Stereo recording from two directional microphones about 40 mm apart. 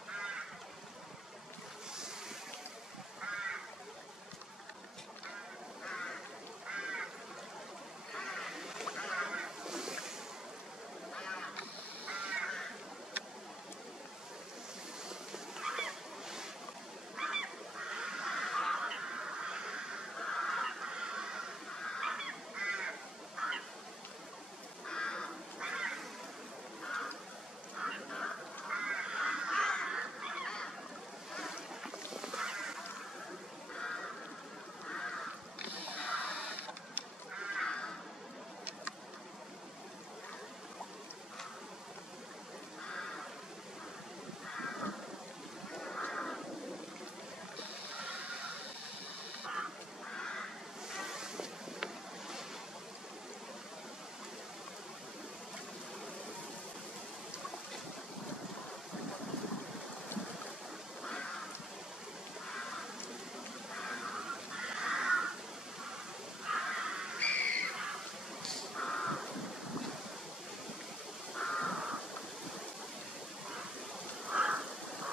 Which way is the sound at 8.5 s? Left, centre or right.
Centre.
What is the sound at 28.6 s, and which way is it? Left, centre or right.
Duck, centre.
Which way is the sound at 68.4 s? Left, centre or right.
Centre.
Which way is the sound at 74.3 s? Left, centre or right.
Right.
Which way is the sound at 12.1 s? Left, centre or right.
Right.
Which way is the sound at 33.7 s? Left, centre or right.
Centre.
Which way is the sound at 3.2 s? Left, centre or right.
Centre.